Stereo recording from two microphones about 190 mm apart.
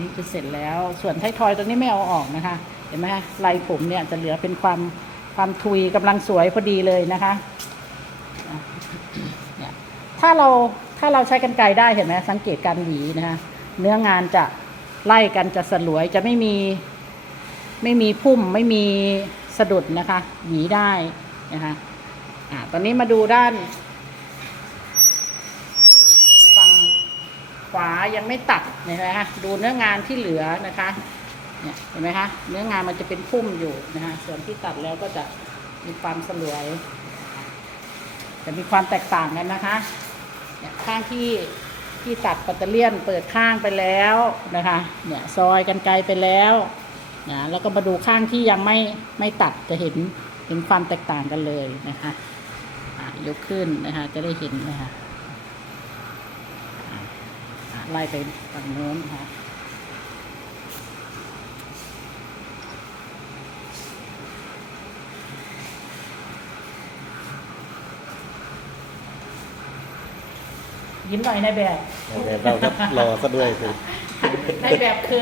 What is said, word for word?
จะเสร็จแล้วส่วนท้ายทอยตัวนี้ไม่เอาออกนะคะเห็นไหมคะลายผมเนี่ยจะเหลือเป็นความความทุยกำลังสวยพอดีเลยนะคะเนี่ยถ้าเราถ้าเราใช้กรรไกรได้เห็นไหมสังเกตการหวีนะคะเนื้องานจะไล่กันจะสลวยจะไม่มีไม่มีพุ่มไม่มีสะดุดนะคะหวีได้นะคะอ่าตอนนี้มาดูด้านฝั่งขวายังไม่ตัดเห็นไหมคะดูเนื้องานที่เหลือนะคะเนี่ยเห็นไหมคะเนื้องานมันจะเป็นพุ่มอยู่นะคะส่วนที่ตัดแล้วก็จะมีความสลวยจะมีความแตกต่างกันนะคะเนี่ยข้างที่ที่ตัดปัตเตอร์เลียนเปิดข้างไปแล้วนะคะเนี่ยซอยกันไกลไปแล้วนะแล้วก็มาดูข้างที่ยังไม่ไม่ตัดจะเห็นเห็นความแตกต่างกันเลยนะคะยกขึ้นนะคะจะได้เห็นนะคะไล่ไปฝั่งโน้นค่ะยิ้มหน่อยในแบบในแบบเราครับรอซะด้วยสิในแบบคือ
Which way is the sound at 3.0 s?
10° left (ahead or behind).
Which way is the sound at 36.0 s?
5° left (ahead or behind).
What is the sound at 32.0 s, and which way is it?
Speech, 5° right (ahead or behind).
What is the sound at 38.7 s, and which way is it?
Speech, 5° left (ahead or behind).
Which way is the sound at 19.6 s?
15° left (ahead or behind).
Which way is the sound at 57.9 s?
10° left (ahead or behind).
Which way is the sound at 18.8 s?
10° left (ahead or behind).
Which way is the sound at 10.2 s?
15° left (ahead or behind).